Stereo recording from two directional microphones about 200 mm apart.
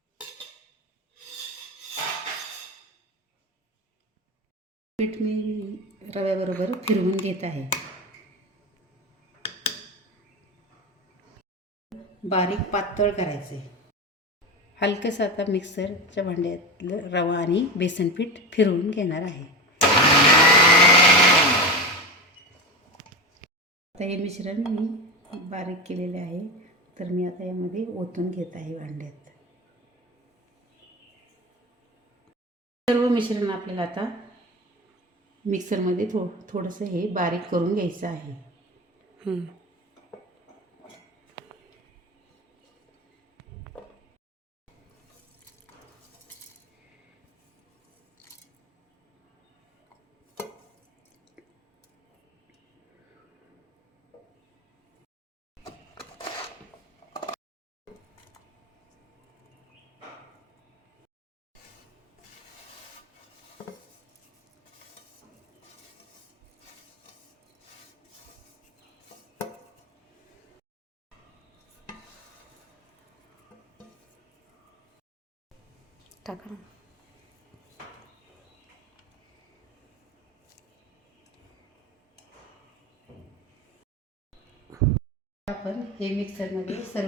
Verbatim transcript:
पीठ मी रव्याबरोबर फिरवून घेत आहे. बारीक पातळ करायचे. हलकंसं आता मिक्सरच्या भांड्यातलं रवा आणि बेसन पीठ फिरवून घेणार आहे. आता हे मिश्रण मी बारीक केलेले आहे, तर मी आता यामध्ये ओतून घेत आहे भांड्यात. सर्व मिश्रण आपल्याला आता मिक्सरमध्ये थो थोडंसं हे बारीक करून घ्यायचं आहे. टाका. आपण हे मिक्सरमध्ये सर्व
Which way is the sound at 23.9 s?
35° right (ahead or behind).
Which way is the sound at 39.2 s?
5° right (ahead or behind).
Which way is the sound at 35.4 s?
40° right (ahead or behind).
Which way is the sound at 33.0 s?
25° right (ahead or behind).